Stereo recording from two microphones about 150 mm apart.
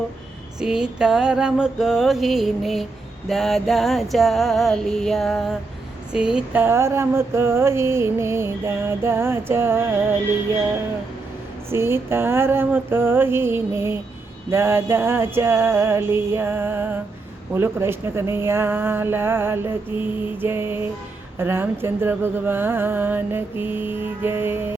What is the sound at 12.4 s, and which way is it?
Speech, 15° right (ahead or behind).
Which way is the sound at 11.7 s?
15° right (ahead or behind).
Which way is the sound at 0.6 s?
5° right (ahead or behind).